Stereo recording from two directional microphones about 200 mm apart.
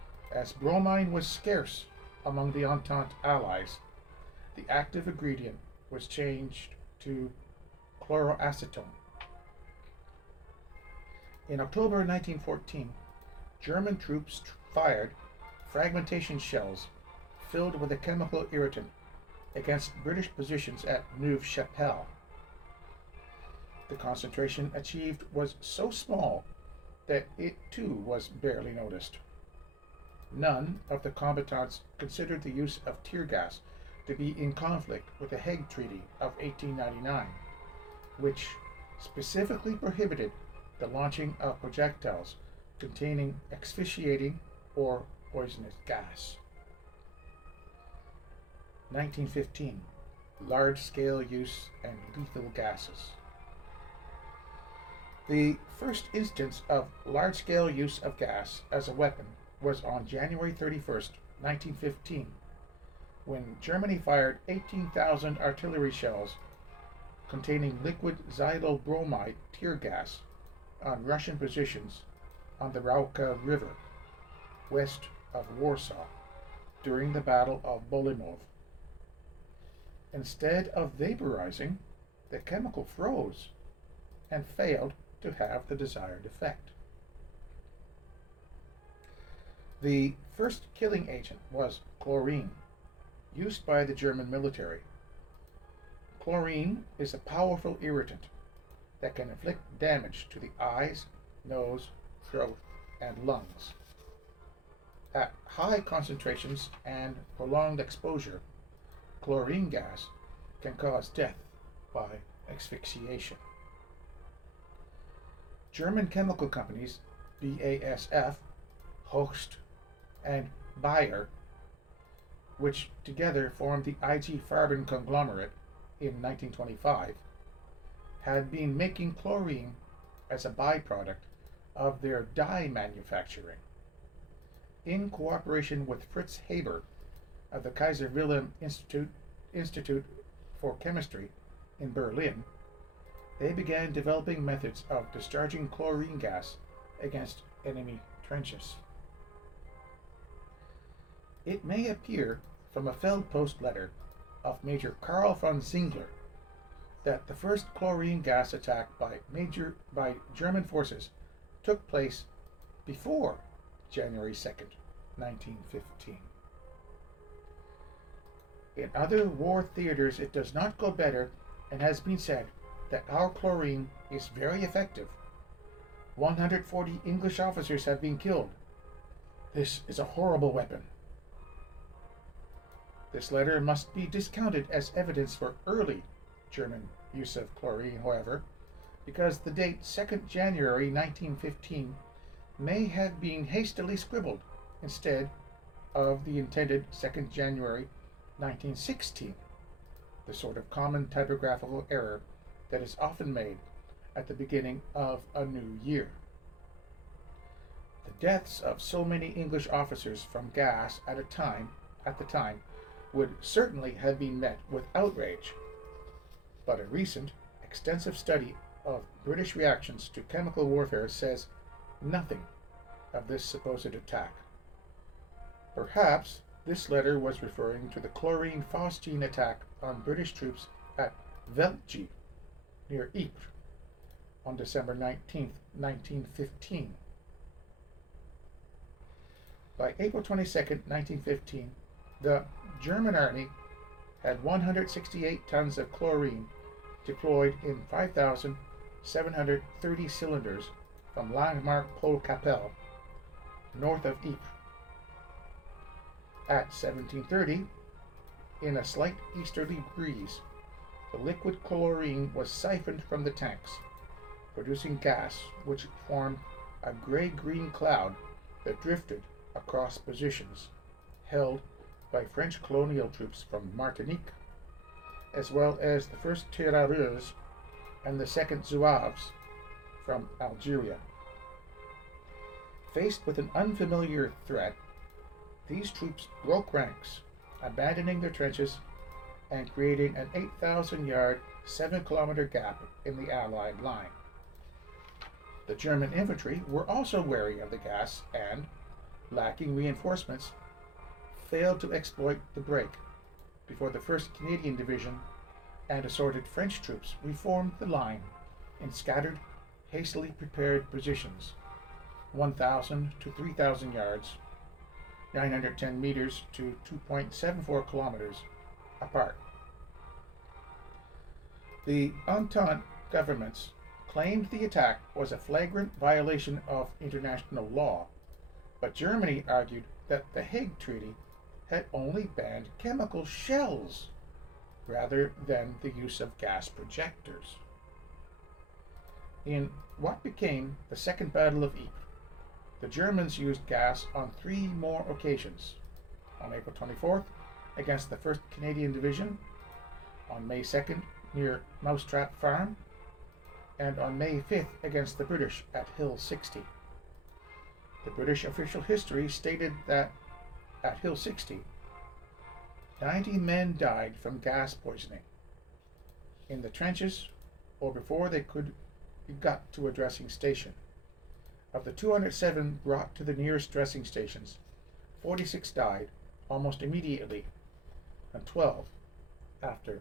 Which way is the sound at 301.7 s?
45° right (ahead or behind).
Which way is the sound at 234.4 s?
45° right (ahead or behind).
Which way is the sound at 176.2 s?
40° right (ahead or behind).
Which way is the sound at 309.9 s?
45° right (ahead or behind).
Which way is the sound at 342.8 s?
45° right (ahead or behind).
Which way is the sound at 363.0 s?
45° right (ahead or behind).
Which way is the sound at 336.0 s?
45° right (ahead or behind).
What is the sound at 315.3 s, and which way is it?
Speech, 40° right (ahead or behind).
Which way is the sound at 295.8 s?
45° right (ahead or behind).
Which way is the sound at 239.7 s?
45° right (ahead or behind).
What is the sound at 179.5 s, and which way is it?
Speech, 45° right (ahead or behind).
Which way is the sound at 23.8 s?
45° right (ahead or behind).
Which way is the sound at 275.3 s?
40° right (ahead or behind).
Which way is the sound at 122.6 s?
45° right (ahead or behind).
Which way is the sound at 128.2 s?
45° right (ahead or behind).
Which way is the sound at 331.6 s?
45° right (ahead or behind).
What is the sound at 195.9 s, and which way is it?
Speech, 40° right (ahead or behind).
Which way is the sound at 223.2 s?
45° right (ahead or behind).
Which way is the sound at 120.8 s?
45° right (ahead or behind).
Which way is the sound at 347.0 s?
35° right (ahead or behind).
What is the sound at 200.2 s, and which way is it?
Speech, 45° right (ahead or behind).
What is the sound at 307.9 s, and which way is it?
Speech, 40° right (ahead or behind).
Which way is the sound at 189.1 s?
40° right (ahead or behind).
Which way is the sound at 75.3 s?
40° right (ahead or behind).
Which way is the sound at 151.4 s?
45° right (ahead or behind).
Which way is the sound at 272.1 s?
40° right (ahead or behind).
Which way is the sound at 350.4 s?
40° right (ahead or behind).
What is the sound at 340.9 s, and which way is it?
Speech, 45° right (ahead or behind).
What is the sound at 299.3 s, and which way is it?
Speech, 40° right (ahead or behind).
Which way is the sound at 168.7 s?
40° right (ahead or behind).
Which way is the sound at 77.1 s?
45° right (ahead or behind).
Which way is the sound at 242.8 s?
45° right (ahead or behind).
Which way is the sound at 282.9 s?
45° right (ahead or behind).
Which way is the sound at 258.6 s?
40° right (ahead or behind).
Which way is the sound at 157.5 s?
40° right (ahead or behind).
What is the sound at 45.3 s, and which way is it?
Speech, 45° right (ahead or behind).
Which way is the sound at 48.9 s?
45° right (ahead or behind).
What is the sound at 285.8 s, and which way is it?
Speech, 45° right (ahead or behind).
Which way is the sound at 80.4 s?
45° right (ahead or behind).